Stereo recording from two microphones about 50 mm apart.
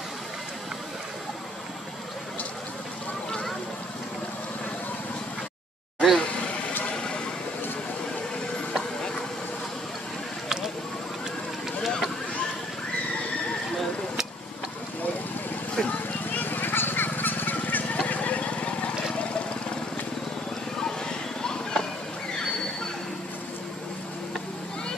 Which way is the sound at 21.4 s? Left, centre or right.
Centre.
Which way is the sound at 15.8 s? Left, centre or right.
Left.